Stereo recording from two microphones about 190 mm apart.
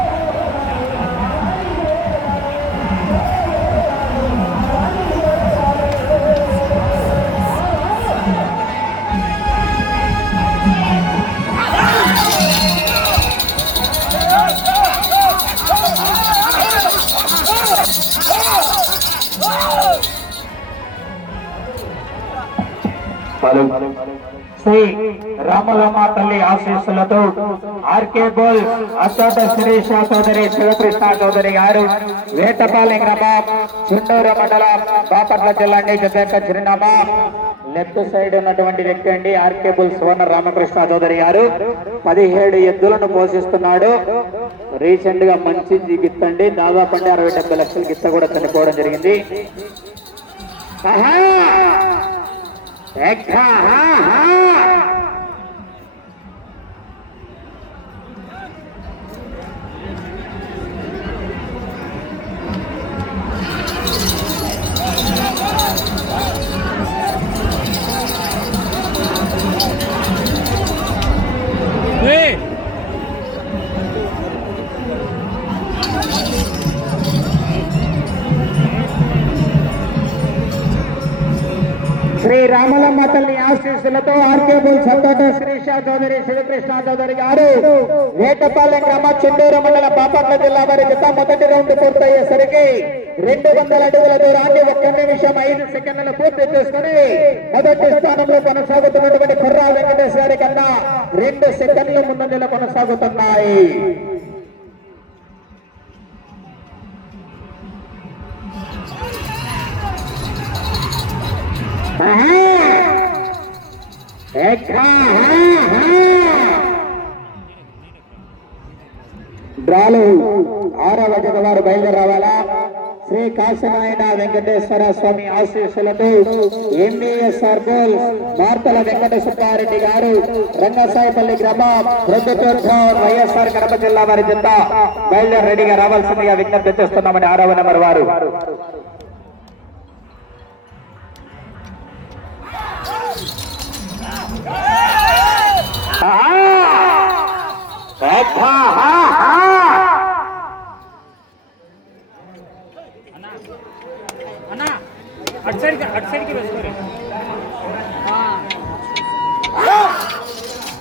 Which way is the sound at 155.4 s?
60° right (ahead or behind).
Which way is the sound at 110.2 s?
20° right (ahead or behind).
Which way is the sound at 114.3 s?
60° right (ahead or behind).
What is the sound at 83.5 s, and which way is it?
Speech, 50° right (ahead or behind).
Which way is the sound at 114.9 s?
60° right (ahead or behind).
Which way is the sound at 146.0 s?
55° right (ahead or behind).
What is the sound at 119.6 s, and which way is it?
A man's voice, 60° right (ahead or behind).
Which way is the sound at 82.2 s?
60° right (ahead or behind).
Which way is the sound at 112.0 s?
60° right (ahead or behind).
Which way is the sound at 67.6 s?
10° right (ahead or behind).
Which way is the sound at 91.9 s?
55° right (ahead or behind).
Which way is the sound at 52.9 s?
60° right (ahead or behind).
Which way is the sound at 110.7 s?
Centre (ahead or behind).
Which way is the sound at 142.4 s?
10° right (ahead or behind).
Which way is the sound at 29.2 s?
45° right (ahead or behind).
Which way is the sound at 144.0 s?
5° right (ahead or behind).